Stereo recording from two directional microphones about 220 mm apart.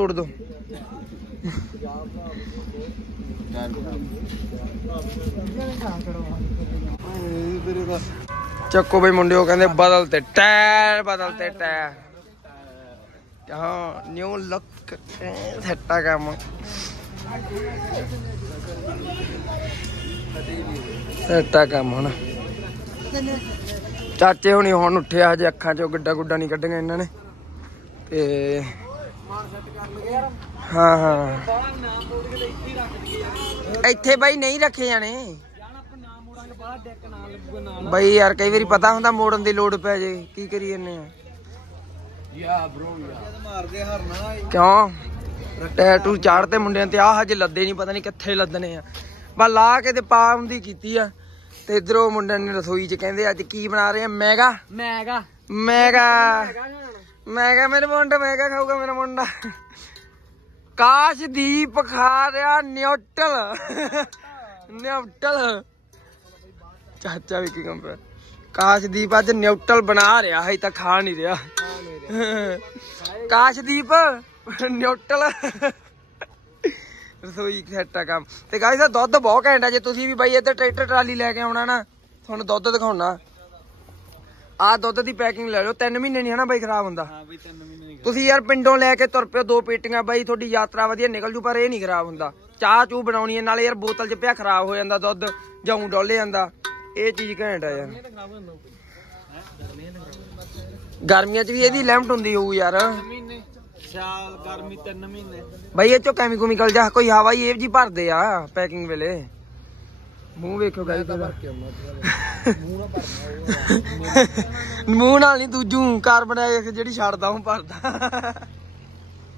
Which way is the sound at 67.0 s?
20° right (ahead or behind).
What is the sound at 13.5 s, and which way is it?
Speech, centre (ahead or behind).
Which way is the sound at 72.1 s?
5° right (ahead or behind).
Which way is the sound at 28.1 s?
Centre (ahead or behind).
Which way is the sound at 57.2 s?
15° right (ahead or behind).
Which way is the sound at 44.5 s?
5° right (ahead or behind).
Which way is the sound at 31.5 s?
45° right (ahead or behind).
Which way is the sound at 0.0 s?
10° right (ahead or behind).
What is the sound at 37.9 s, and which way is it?
A man's voice, 15° right (ahead or behind).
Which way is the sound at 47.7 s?
5° right (ahead or behind).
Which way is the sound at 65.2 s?
25° right (ahead or behind).